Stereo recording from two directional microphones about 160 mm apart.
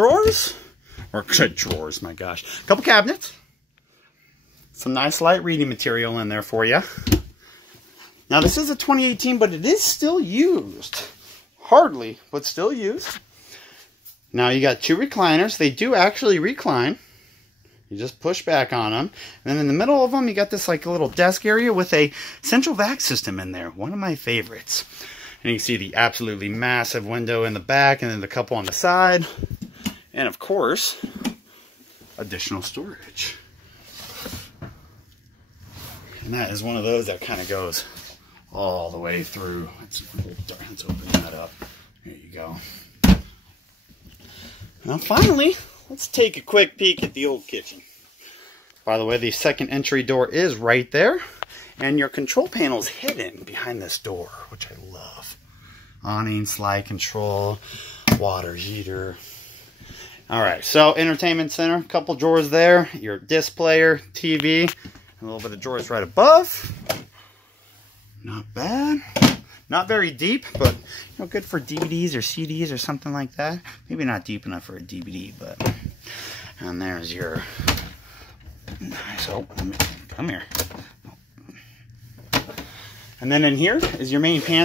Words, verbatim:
drawers, or drawers, my gosh. A couple cabinets. Some nice light reading material in there for you. Now this is a twenty eighteen, but it is still used. Hardly, but still used. Now you got two recliners. They do actually recline. You just push back on them. And then in the middle of them, you got this like a little desk area with a central vac system in there. One of my favorites. And you can see the absolutely massive window in the back and then the couple on the side. And of course, additional storage. And that is one of those that kind of goes all the way through. Let's, let's open that up. There you go. Now finally, let's take a quick peek at the old kitchen. By the way, the second entry door is right there. And your control panel is hidden behind this door, which I love. Awning, slide control, water heater. Alright, so entertainment center, a couple drawers there. Your disc player, T V. A little bit of drawers right above. Not bad. Not very deep, but you know, good for D V Ds or C Ds or something like that. Maybe not deep enough for a D V D, but... And there's your... Nice. Oh, come here. And then in here is your main pantry.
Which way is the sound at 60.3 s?
20° left (ahead or behind).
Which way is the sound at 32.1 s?
10° left (ahead or behind).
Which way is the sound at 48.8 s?
5° left (ahead or behind).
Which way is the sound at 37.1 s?
35° left (ahead or behind).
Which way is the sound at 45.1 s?
45° left (ahead or behind).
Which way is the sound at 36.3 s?
60° left (ahead or behind).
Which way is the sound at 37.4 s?
25° left (ahead or behind).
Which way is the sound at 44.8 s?
55° left (ahead or behind).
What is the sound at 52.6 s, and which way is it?
Speech, 10° left (ahead or behind).